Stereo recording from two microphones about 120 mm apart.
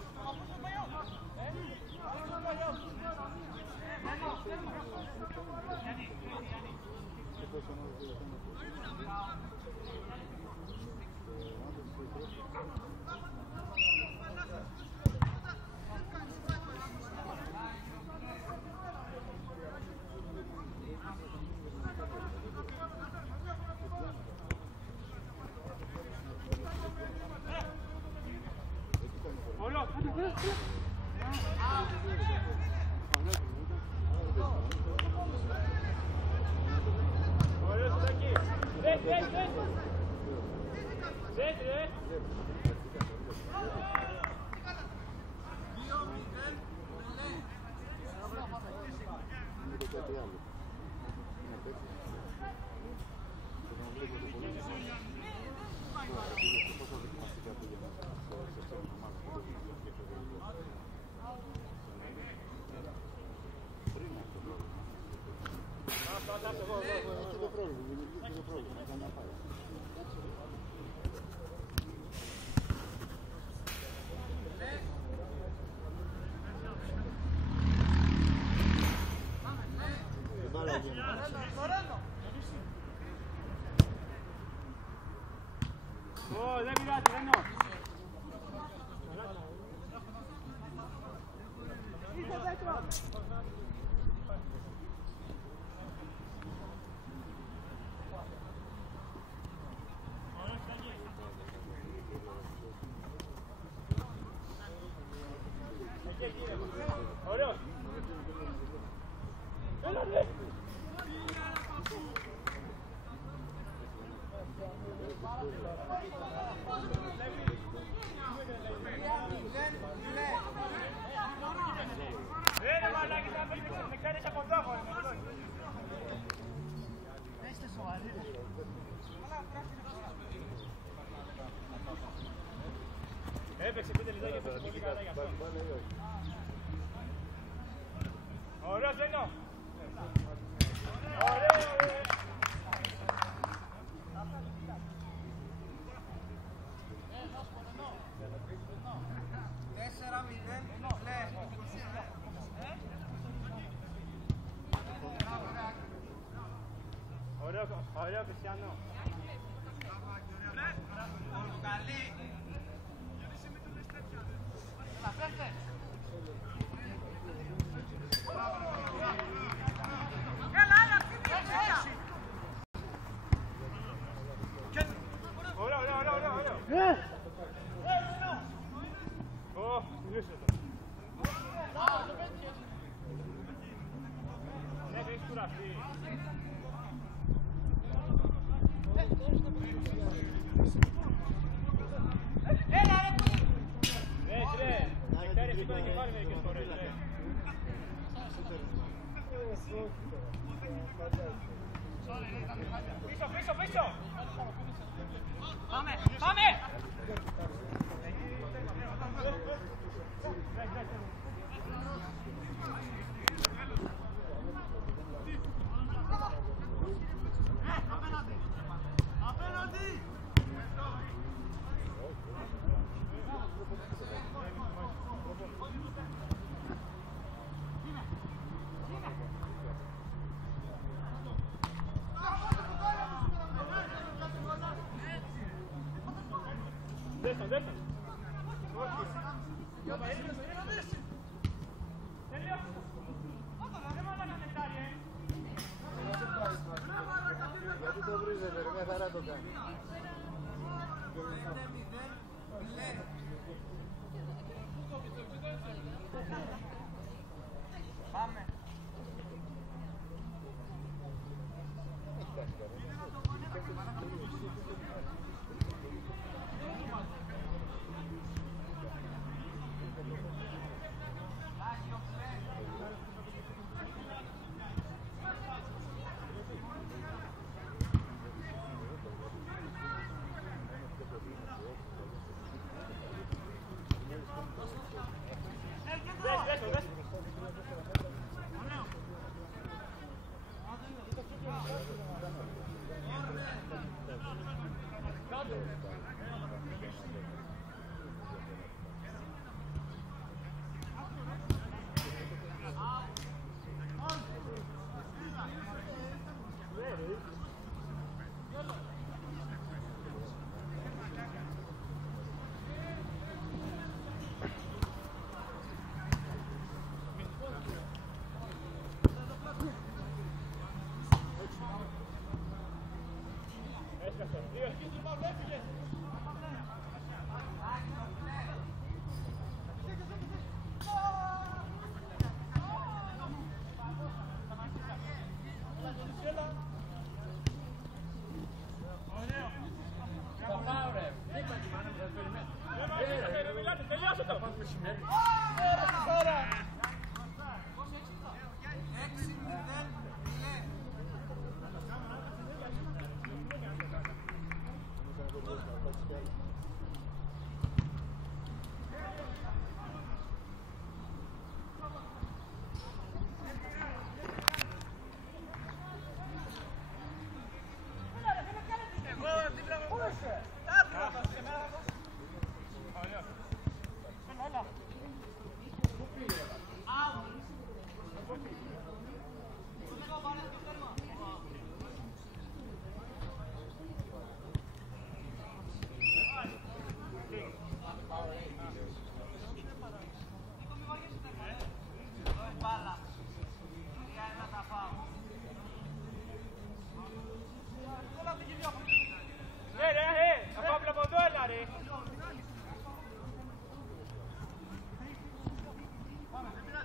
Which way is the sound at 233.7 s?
45° right (ahead or behind).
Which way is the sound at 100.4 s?
45° right (ahead or behind).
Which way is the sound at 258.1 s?
15° right (ahead or behind).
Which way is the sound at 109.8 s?
50° right (ahead or behind).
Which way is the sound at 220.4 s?
Centre (ahead or behind).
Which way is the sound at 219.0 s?
25° right (ahead or behind).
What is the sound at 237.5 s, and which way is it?
Music, 45° right (ahead or behind).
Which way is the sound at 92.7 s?
25° right (ahead or behind).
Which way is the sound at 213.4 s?
15° left (ahead or behind).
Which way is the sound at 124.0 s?
50° right (ahead or behind).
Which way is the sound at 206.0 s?
5° left (ahead or behind).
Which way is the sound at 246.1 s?
50° right (ahead or behind).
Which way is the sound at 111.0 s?
55° right (ahead or behind).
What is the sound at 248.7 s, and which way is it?
Chatter, 30° left (ahead or behind).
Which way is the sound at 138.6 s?
50° right (ahead or behind).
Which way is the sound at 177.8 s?
20° left (ahead or behind).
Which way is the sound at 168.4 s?
55° right (ahead or behind).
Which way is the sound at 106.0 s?
35° right (ahead or behind).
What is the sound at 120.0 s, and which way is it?
Chatter, 35° right (ahead or behind).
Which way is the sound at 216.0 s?
10° right (ahead or behind).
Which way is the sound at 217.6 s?
5° left (ahead or behind).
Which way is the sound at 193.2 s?
5° right (ahead or behind).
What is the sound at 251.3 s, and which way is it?
Speech, 35° right (ahead or behind).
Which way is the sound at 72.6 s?
25° right (ahead or behind).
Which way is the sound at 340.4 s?
40° right (ahead or behind).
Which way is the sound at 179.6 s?
55° right (ahead or behind).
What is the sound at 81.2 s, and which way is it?
Hubbub, 30° right (ahead or behind).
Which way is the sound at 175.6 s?
50° right (ahead or behind).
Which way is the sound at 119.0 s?
45° right (ahead or behind).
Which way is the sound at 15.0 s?
30° right (ahead or behind).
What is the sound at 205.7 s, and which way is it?
Speech, 10° right (ahead or behind).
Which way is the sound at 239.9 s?
25° right (ahead or behind).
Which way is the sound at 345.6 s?
45° right (ahead or behind).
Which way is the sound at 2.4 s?
60° right (ahead or behind).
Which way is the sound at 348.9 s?
30° right (ahead or behind).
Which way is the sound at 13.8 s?
30° right (ahead or behind).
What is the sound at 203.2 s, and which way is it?
Speech, 55° right (ahead or behind).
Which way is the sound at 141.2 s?
35° right (ahead or behind).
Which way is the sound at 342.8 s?
45° right (ahead or behind).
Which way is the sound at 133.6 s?
65° right (ahead or behind).